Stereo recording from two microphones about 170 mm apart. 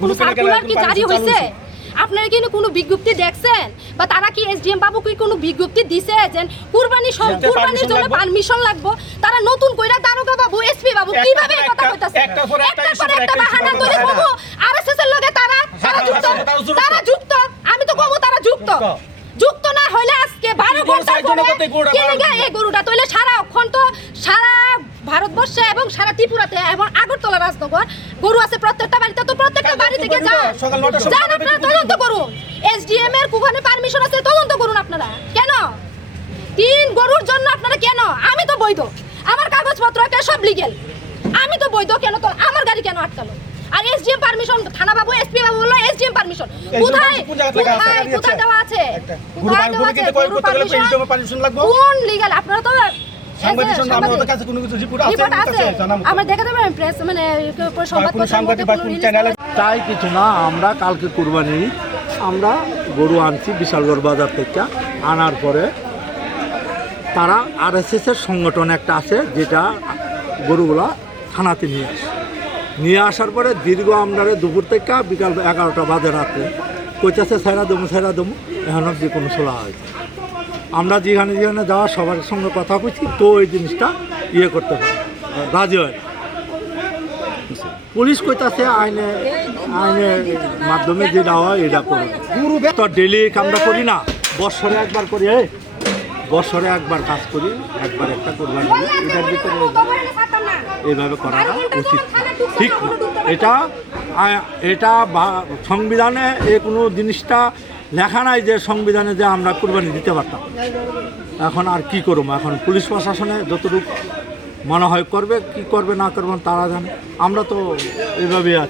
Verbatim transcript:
কোনো সার্কুলার কি জারি হইছে? আপনারা কি কোনো বিজ্ঞপ্তি দেখছেন বা তারা কি এসডিএম বাবু কি কোনো বিজ্ঞপ্তি দিছে যে কুরবানি কুরবানির জন্য পারমিশন লাগবে? তারা নতুন কইরা দারোগা বাবু এসপি বাবু কিভাবে এই কথা কইতাছে? একটা পরে একটা ইস্যু একটা বাহানা তৈরি করব। আরএসএস এর লগে তারা তারা যুক্ত তারা যুক্ত আমি তো কমো তারা যুক্ত যুক্ত না হইলে আজকে বারো ঘন্টা পরে কেনিগা এই গরুটা তইলে সারা অক্ষণ তো সারা ভারতবর্ষে এবং সারা ত্রিপুরাতে এবং আগরতলা রাজনগর গরু আছে প্রত্যেকটা বাড়িতে। তো প্রত্যেকটা বাড়ি থেকে যান যান আপনারা তদন্ত করুন। এসডিএম এর কুখানে পারমিশন আছে তদন্ত করুন আপনারা। কেন তিন গরুর জন্য আপনারা কেন? আমি তো বৈধ, আমার কাগজপত্র সব লিগ্যাল, আমি তো বৈধ, কেন তো আমার গাড়ি কেন আটকালো? আর এসডিএম পারমিশন থানা বাবু এসপি বাবু বললো এসডিএম পারমিশন কোথায় কোথায় কোথায় দেওয়া আছে? কোথায় দেওয়া আছে গরু পারমিশন লাগবে? কোন লিগ্যাল? আপনারা তো তাই কিছু না। আমরা কালকে কুরবানি আমরা গরু আনছি বিশালগড় বাজার থেকে। আনার পরে তারা আরএসএস এর সংগঠন একটা আছে যেটা গরুগুলা থানাতে নিয়ে আসে। নিয়ে আসার পরে দীর্ঘ আমরা দুপুর থেকে বিকাল এগারোটা বাজে রাতে কইতাছে সাইরা দমু সাইরা দমু এখন যে কোনো সোলা হয়েছে। আমরা যেখানে যেখানে যাওয়া সবার সঙ্গে কথা বলছি তো এই জিনিসটা ইয়ে করতে হবে, রাজি হয় না। পুলিশ কইতাছে আইনে আইনের মাধ্যমে যেটা হয় এটা করবে। তো ডেলি আমরা করি না, বৎসরে একবার করি, বৎসরে একবার কাজ করি, একবার একটা কোরবানি করি। এটার ভিতরে এইভাবে করাটা উচিত ঠিক না। এটা এটা সংবিধানে এ কোনো জিনিসটা লেখা নাই যে সংবিধানে যে আমরা কুরবানি দিতে পারতাম। এখন আর কি করব? এখন পুলিশ প্রশাসনে যতটুকু মনে হয় করবে, কি করবে না করবেন তারা জানে। আমরা তো এইভাবেই আছি।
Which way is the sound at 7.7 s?
35° left (ahead or behind).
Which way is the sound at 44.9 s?
30° left (ahead or behind).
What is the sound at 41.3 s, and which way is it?
A woman's voice, 30° left (ahead or behind).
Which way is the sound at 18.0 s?
5° left (ahead or behind).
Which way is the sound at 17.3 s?
30° left (ahead or behind).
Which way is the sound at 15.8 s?
30° left (ahead or behind).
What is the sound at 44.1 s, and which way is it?
A woman's voice, 5° left (ahead or behind).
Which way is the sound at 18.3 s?
30° left (ahead or behind).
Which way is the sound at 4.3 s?
10° left (ahead or behind).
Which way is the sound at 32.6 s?
30° left (ahead or behind).